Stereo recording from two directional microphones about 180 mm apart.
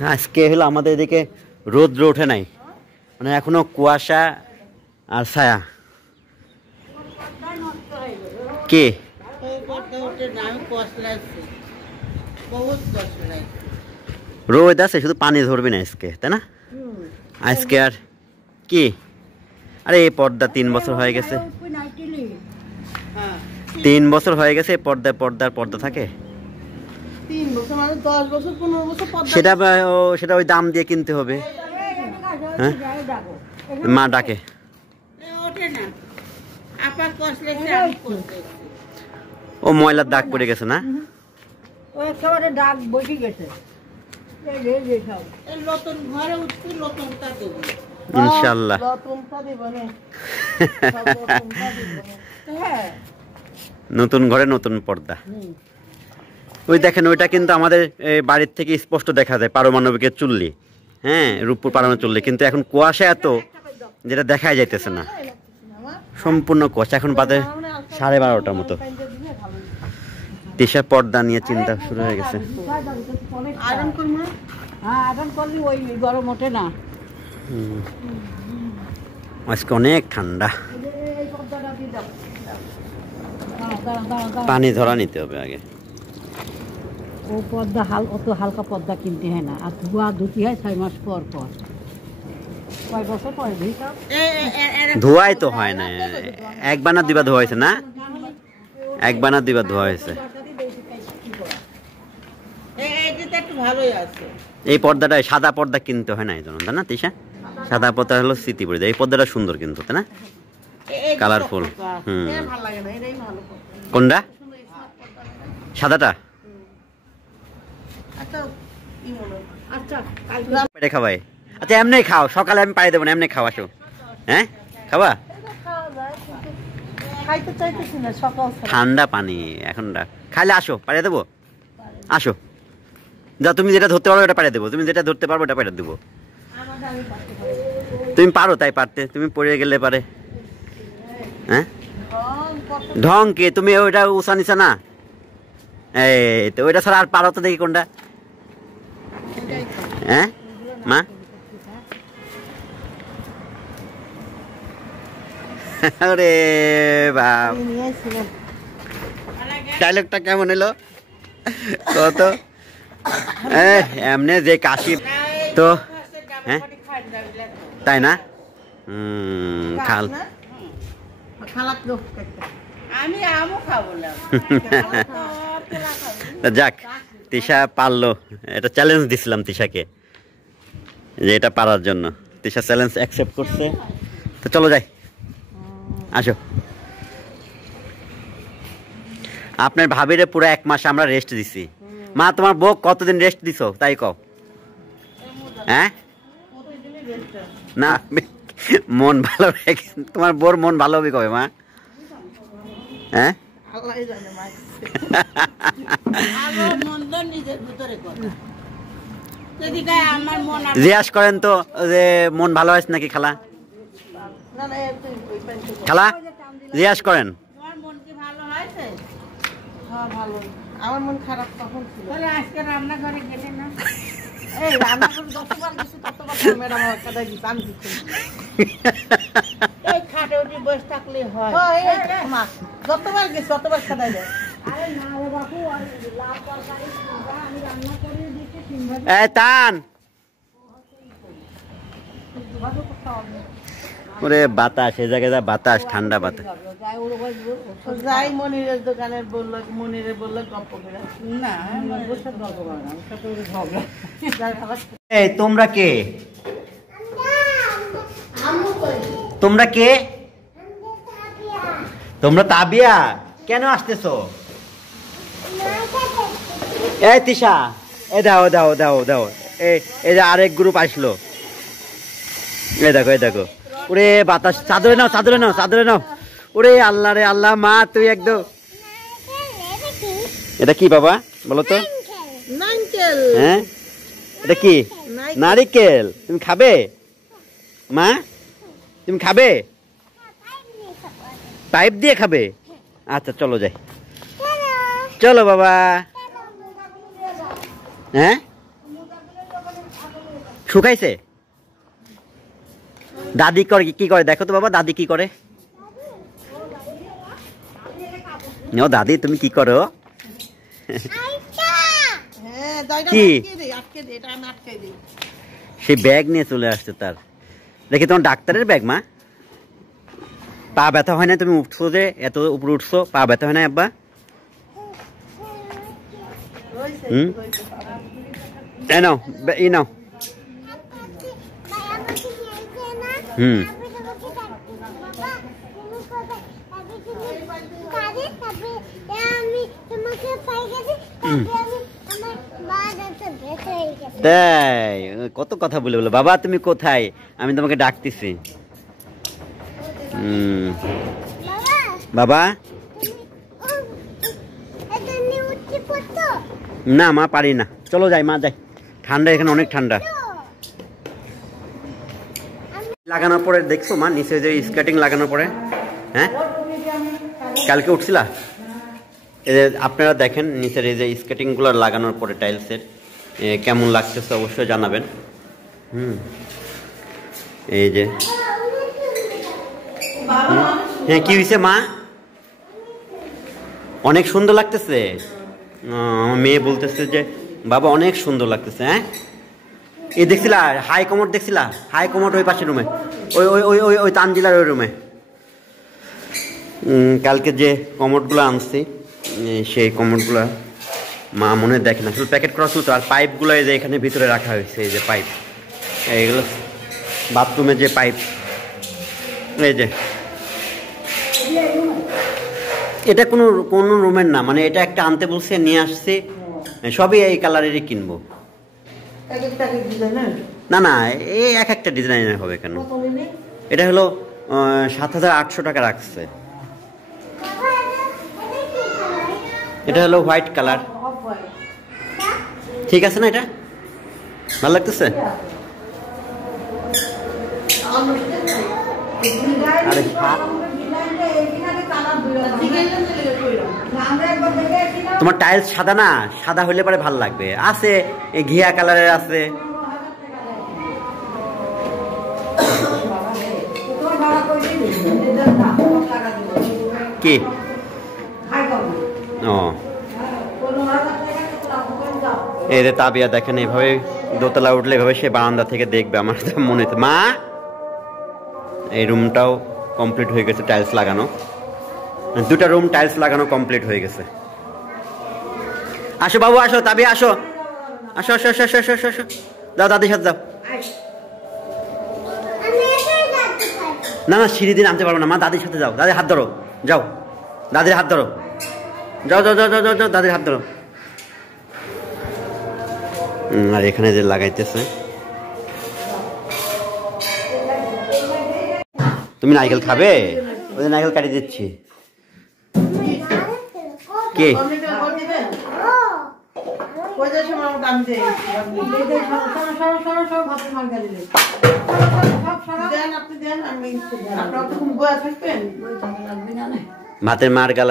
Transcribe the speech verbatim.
আজকে হলো আমাদের এদিকে রোদ্র ওঠে নাই, মানে এখনো কুয়াশা আর ছায়া। কে রোদ আছে, শুধু পানি ধরবি না আজকে, তাই না? আজকে আর কি, আরে এই পর্দা তিন বছর হয়ে গেছে, তিন বছর হয়ে গেছে পর্দায় পর্দার পর্দা থাকে। সেটা সেটা ওই দাম দিয়ে কিনতে হবে। হ্যাঁ মা ডাকে, ও ময়লার দাগ পড়ে গেছে না, দাগ বসে গেছে। ইনশাআল্লাহ নতুন ঘরে নতুন পর্দা। ওই দেখেন, ওইটা কিন্তু আমাদের বাড়ির থেকে স্পষ্ট দেখা যায়, পারমাণবিকের চুল্লি, হ্যাঁ রূপপুর পারমাণবিক চুল্লি, কিন্তু এখন কুয়াশা এত যেটা দেখাই যাইতেছে না, সম্পূর্ণ কুয়াশা। এখন বাজে সাড়ে বারোটার মতো, দেশের পর্দা নিয়ে চিন্তা শুরু হয়ে গেছে। আজকে অনেক ঠান্ডা, পানি ধরা নিতে হবে আগে। ও পর্দা হাল অত হালকা পর্দা কিনতে হয় না, আর ধোয়া ধুতি হয় ছয় মাস পর পর। কয় বছর পরে ধোয়াই তো হয় না, একবার না দুইবার ধোয়া হয়েছে না, একবার না দুইবার ধোয়া হয়েছে। এই পর্দাটা সাদা পর্দা কিনতে হয় না এই জন্য, তাই না তিশা? সাদা পর্দা হলো স্মৃতি পড়ে যায়। এই পর্দাটা সুন্দর কিন্তু, তাই না? কালারফুল। হুম, কোনটা? সাদাটা খাওয়াই। আচ্ছা এমনি খাও, সকালে আমি পাই দেবো না, এমনি খাও, আসো। হ্যাঁ খাওয়া, ঠান্ডা পানি এখন খাইলে আসো, পাঠিয়ে দেবো। আসো, যা তুমি যেটা ধরতে পারো ওটা পাঠিয়ে দেবো, তুমি যেটা ধরতে পারবো ওটা পাঠিয়ে দেবো। তুমি পারো তাই পারতে, তুমি পড়ে গেলে পারে। হ্যাঁ ঢং কে, তুমি ওইটা উষা নিছা না, এই তো ওইটা ছাড়া আর পারো তো দেখি কোনটা? হ্যাঁ মা আরে বাপ, ডায়লগটা কেমন এলো কত? এমনি যে কাশি তো, হ্যাঁ তাই না? হম খাল যাক, তিশা পারলো, এটা চ্যালেঞ্জ দিছিলাম তিশাকে যে এটা পারার জন্য, তিশা চ্যালেঞ্জ অ্যাকসেপ্ট করছে। তো চলো যাই, আসো। আপনার ভাবিরে পুরো এক মাস আমরা রেস্ট দিছি। মা তোমার বউ কতদিন রেস্ট দিছো তাই কও? হ্যাঁ না মন ভালো, তোমার বউর মন ভালো হবে কবে মা? হ্যাঁ জিজ্ঞাস করেন তো যে মন ভালো হয়েছে নাকি খালা? খালা জিজ্ঞাস করেন। আমার মন খারাপ তখন ছিল, আজকে রান্নাঘরে গেলে না, এই রান্নাঘরে যতবার গেছি ততবার ম্যাডাম আমার কাছে দিতে আমি দিচ্ছি, এই খাটে উঠে বসে থাকলে হয়। হ্যাঁ এই মা যতবার গেছি ততবার খাওয়া যায়। আরে না রে বাপু, লাভ তরকারি আমি রান্না করে দিতে তিনবার। এই টান ওরে বাতাস, এই জায়গায় বাতাস, ঠান্ডা বাতাস। যাই মনিরের দোকানে বললো, মনিরে বললো গপ্প করে না, এই তোমরা কে? তোমরা কে? তোমরা তাবিয়া? কেন আসতেছো? এই তিশা এ দাও দাও দাও দাও, এই যে আরেক গ্রুপ আসলো, এই দেখো এই দেখো। ওরে বাতাস, চাদরে নাও চাদরে নাও চাদরে নাও। ওরে আল্লাহ রে আল্লাহ, মা তুই একদম এটা কি বাবা বলো তো? নারকেল। হ্যাঁ এটা কি? নারকেল। তুমি খাবে মা? তুমি খাবে? পাইপ দিয়ে খাবে? আচ্ছা চলো যাই। চলো বাবা। হ্যাঁ শুকাইছে? দাদি করে কি করে দেখো তো বাবা, দাদি কি করে? ও দাদি তুমি কি করো? কি সে ব্যাগ নিয়ে চলে আসছে তার। দেখি তোমার ডাক্তারের ব্যাগ মা। পা ব্যথা হয় না? তুমি উঠছো যে এত উপরে উঠছো, পা ব্যথা হয় না আব্বা? হুম এই নাও এই নাও। হুম তাই কত কথা বলে বলে বাবা তুমি কোথায়, আমি তোমাকে ডাকতেছি। হুম বাবা না মা পারি না, চলো যাই মা যাই, ঠান্ডা এখানে অনেক ঠান্ডা। লাগানোর পরে দেখছো মা নিচে যে স্কেটিং লাগানোর পরে? হ্যাঁ কালকে উঠছিলা? এই যে আপনারা দেখেন নিচের এই যে স্কেটিংগুলো লাগানোর পরে টাইলসের কেমন লাগতেছে অবশ্যই জানাবেন। হুম এই যে হ্যাঁ কি হয়েছে মা? অনেক সুন্দর লাগতেছে। আমার মেয়ে বলতেছে যে বাবা অনেক সুন্দর লাগতেছে। হ্যাঁ এই দেখছিলা হাই কমোড দেখছিলা? হাই কমোড ওই পাশের রুমে, ওই ওই ওই ওই ওই তানজিলার ওই রুমে। কালকে যে কমোডগুলো আনছি সেই কমোডগুলো মা মনে দেখে না, শুধু প্যাকেট করা শুধু। আর পাইপগুলো এই যে এখানে ভিতরে রাখা হয়েছে, এই যে পাইপ, এইগুলো বাথরুমের যে পাইপ, এই যে এটা কোনো কোনো রুমের না, মানে এটা একটা আনতে বলছে নিয়ে আসছে, সবই এই কালারেরই কিনবো। না না এই এক একটা ডিজাইনের হবে কেন? এটা হলো সাত হাজার আটশো টাকা রাখছে। এটা হলো হোয়াইট কালার, ঠিক আছে না? এটা ভালো লাগতেছে? আরে তোমার টাইলস সাদা না, সাদা হইলে পরে ভাল লাগবে। আছে ঘিয়া কালারের আছে। কি ও এই যে তাবিয়া দেখেন এভাবে দোতলা উঠলে এভাবে সে বারান্দা থেকে দেখবে। আমার মনে হচ্ছে মা এই রুমটাও কমপ্লিট হয়ে গেছে, টাইলস লাগানো, দুটা রুম টাইলস লাগানো কমপ্লিট হয়ে গেছে। আসো বাবু আসো, তাবিয়া আসো, আসো আসো আসো আসো আসো আসো, যাও দাদির সাথে যাও। না না সিঁড়ি দিয়ে নামতে পারবো না মা, দাদির সাথে যাও, দাদির হাত ধরো, যাও দাদির হাত ধরো, যাও যাও যাও যাও যাও দাদির হাত ধরো। আর এখানে যে লাগাইতেছে, তুমি নারকেল খাবে? ওই নারকেল কাটিয়ে দিচ্ছি। কে ভাতের মার গালা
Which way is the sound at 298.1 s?
5° right (ahead or behind).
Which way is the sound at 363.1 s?
5° left (ahead or behind).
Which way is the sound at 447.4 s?
10° left (ahead or behind).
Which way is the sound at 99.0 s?
5° left (ahead or behind).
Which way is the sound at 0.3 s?
15° right (ahead or behind).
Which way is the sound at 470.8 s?
Centre (ahead or behind).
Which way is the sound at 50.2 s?
5° left (ahead or behind).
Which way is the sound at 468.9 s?
Centre (ahead or behind).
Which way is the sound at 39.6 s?
Centre (ahead or behind).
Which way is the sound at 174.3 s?
5° left (ahead or behind).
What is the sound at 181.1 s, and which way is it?
A man's voice, 5° left (ahead or behind).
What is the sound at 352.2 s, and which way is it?
Speech, 10° left (ahead or behind).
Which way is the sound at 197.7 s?
10° left (ahead or behind).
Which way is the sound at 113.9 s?
Centre (ahead or behind).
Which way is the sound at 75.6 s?
35° left (ahead or behind).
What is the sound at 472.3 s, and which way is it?
A man's voice, centre (ahead or behind).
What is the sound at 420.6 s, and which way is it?
A man's voice, 15° left (ahead or behind).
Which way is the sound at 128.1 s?
25° left (ahead or behind).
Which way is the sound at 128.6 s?
5° left (ahead or behind).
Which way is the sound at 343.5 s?
Centre (ahead or behind).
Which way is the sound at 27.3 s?
45° left (ahead or behind).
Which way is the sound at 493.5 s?
10° left (ahead or behind).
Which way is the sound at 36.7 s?
80° left.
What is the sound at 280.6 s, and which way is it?
A child's voice, 5° left (ahead or behind).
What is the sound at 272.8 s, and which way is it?
A man's voice, 5° left (ahead or behind).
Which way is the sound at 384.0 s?
Centre (ahead or behind).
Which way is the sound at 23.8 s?
10° left (ahead or behind).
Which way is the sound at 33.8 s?
5° left (ahead or behind).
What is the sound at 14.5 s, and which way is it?
Speech, 5° left (ahead or behind).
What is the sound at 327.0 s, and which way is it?
Speech, 5° left (ahead or behind).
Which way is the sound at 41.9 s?
35° left (ahead or behind).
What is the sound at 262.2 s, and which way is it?
Speech, 5° left (ahead or behind).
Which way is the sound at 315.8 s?
10° left (ahead or behind).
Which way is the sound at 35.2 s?
75° left (ahead or behind).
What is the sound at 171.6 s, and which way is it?
A man's voice, 20° left (ahead or behind).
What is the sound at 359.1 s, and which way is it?
A man's voice, 10° left (ahead or behind).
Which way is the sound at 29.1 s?
20° left (ahead or behind).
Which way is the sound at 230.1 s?
45° left (ahead or behind).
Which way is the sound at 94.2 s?
90° left.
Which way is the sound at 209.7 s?
30° left (ahead or behind).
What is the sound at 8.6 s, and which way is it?
A man's voice, 5° left (ahead or behind).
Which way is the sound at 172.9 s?
50° left (ahead or behind).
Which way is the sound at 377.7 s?
10° left (ahead or behind).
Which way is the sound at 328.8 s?
5° left (ahead or behind).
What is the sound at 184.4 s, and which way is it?
A man's voice, 15° left (ahead or behind).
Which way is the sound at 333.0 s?
5° left (ahead or behind).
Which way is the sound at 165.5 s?
Centre (ahead or behind).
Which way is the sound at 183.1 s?
35° left (ahead or behind).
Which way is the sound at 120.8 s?
5° left (ahead or behind).